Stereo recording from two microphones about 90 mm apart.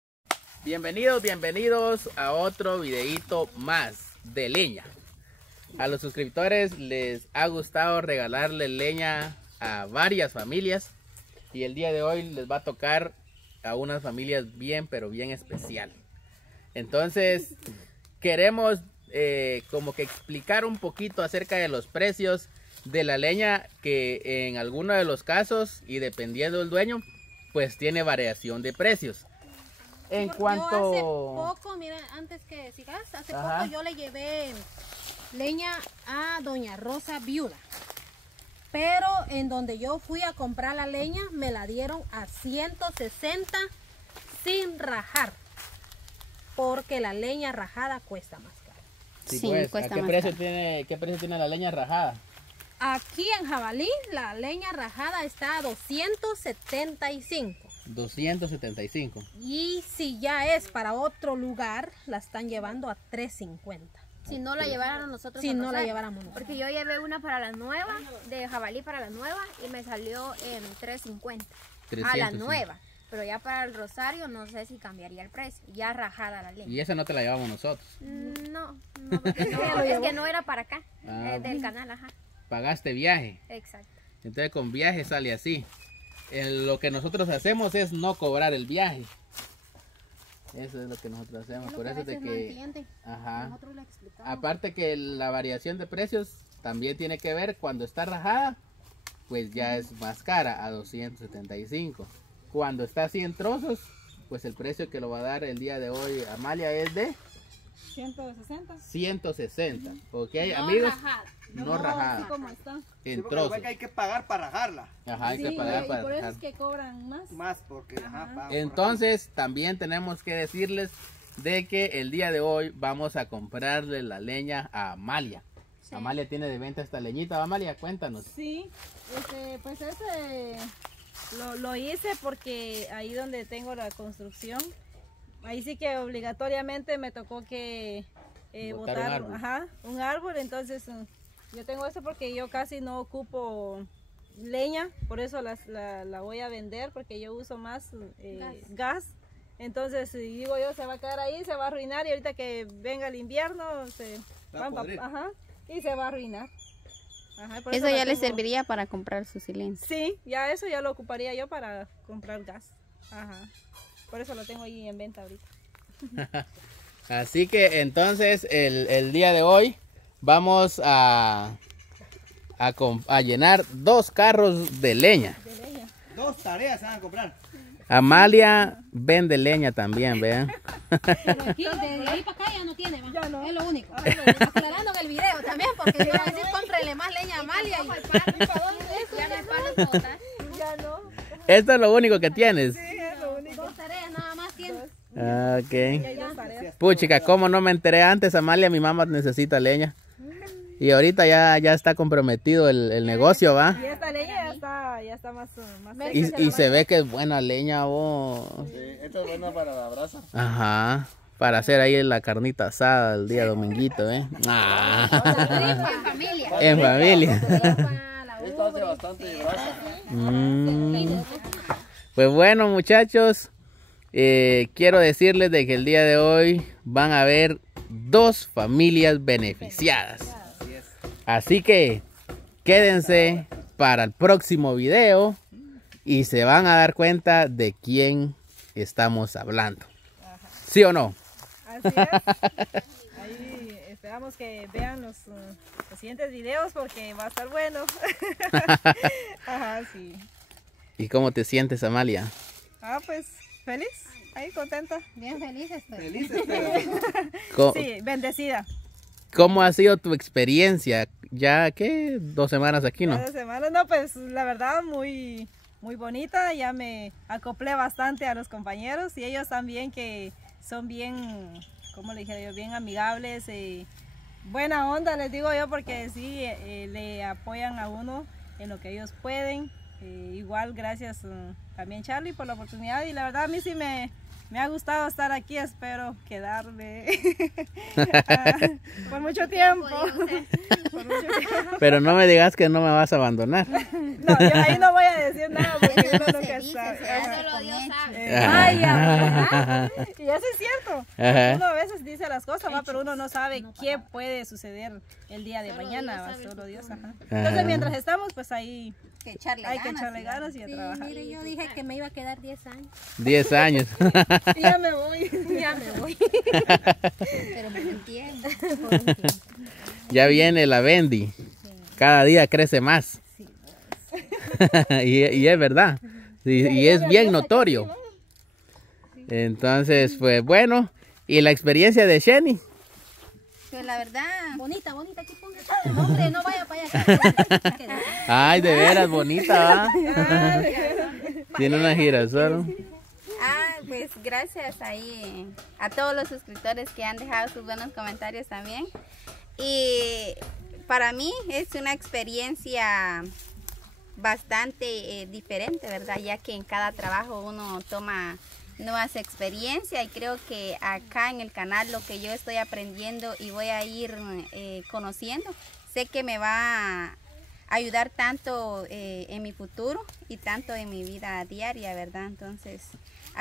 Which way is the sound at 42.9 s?
10° right (ahead or behind).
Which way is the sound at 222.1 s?
15° left (ahead or behind).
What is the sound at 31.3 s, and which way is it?
Speech, 10° right (ahead or behind).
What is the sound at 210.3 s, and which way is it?
Speech, 5° left (ahead or behind).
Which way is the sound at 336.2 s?
5° left (ahead or behind).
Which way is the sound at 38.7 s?
25° right (ahead or behind).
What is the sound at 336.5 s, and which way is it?
Speech, 15° right (ahead or behind).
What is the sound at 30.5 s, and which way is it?
Speech, 10° right (ahead or behind).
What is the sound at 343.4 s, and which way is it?
A woman's voice, 30° left (ahead or behind).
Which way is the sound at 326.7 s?
15° left (ahead or behind).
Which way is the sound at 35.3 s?
10° left (ahead or behind).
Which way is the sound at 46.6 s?
25° left (ahead or behind).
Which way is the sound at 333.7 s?
10° right (ahead or behind).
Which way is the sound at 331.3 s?
15° right (ahead or behind).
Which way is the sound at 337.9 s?
20° left (ahead or behind).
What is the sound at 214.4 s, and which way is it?
Speech, 90° left.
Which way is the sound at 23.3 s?
10° left (ahead or behind).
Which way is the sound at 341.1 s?
15° right (ahead or behind).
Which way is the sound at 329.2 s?
15° left (ahead or behind).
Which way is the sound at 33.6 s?
10° right (ahead or behind).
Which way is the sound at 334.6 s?
40° left (ahead or behind).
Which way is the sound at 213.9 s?
60° left (ahead or behind).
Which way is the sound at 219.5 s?
15° left (ahead or behind).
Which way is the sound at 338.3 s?
10° right (ahead or behind).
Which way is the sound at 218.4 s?
55° left (ahead or behind).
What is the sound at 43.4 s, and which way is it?
Speech, centre (ahead or behind).